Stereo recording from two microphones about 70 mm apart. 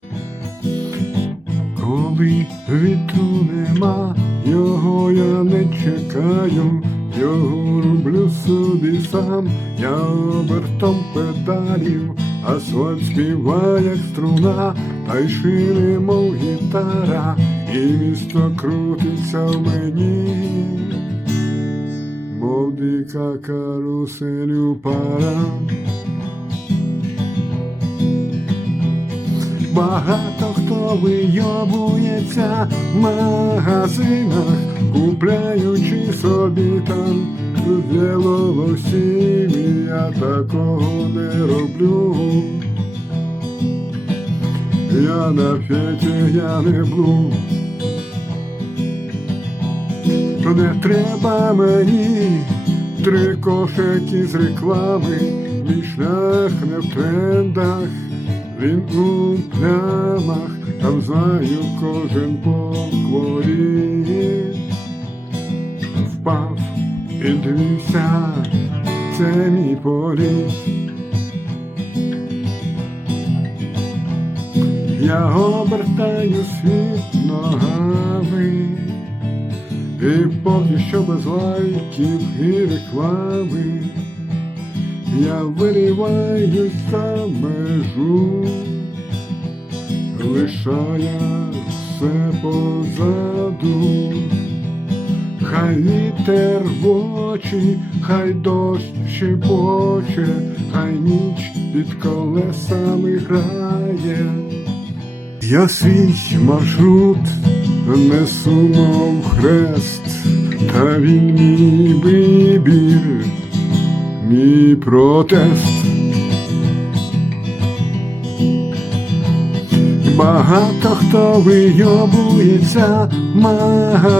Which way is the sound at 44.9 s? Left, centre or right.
Right.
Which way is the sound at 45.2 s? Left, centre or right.
Centre.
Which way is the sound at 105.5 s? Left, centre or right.
Right.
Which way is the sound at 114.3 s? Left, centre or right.
Right.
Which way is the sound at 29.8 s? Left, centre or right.
Right.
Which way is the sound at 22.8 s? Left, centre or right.
Right.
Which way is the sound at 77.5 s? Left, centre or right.
Centre.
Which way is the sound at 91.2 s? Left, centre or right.
Centre.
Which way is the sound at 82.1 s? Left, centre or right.
Right.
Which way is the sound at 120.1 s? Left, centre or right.
Right.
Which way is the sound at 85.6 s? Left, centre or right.
Right.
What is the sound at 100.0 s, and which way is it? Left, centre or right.
Music, right.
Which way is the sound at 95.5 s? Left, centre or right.
Right.